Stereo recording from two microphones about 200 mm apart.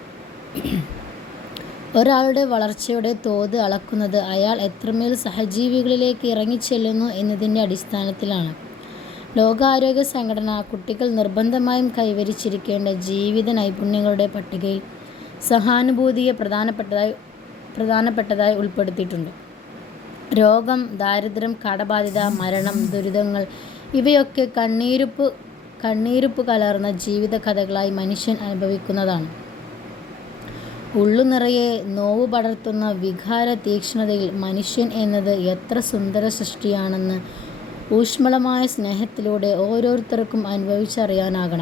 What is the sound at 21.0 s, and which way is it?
A woman's voice, 30° left (ahead or behind).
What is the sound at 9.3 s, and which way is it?
Speech, 25° left (ahead or behind).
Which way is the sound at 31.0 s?
25° left (ahead or behind).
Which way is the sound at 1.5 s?
25° left (ahead or behind).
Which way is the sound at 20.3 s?
30° left (ahead or behind).